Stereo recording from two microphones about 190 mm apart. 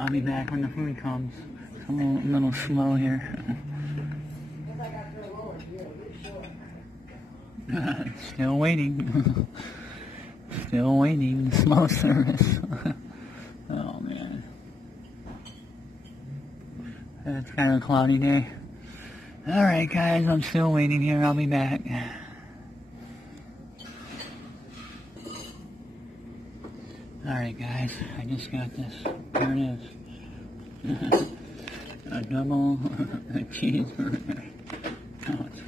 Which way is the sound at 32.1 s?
Centre (ahead or behind).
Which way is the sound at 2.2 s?
15° right (ahead or behind).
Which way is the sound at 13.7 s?
30° left (ahead or behind).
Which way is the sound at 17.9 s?
25° left (ahead or behind).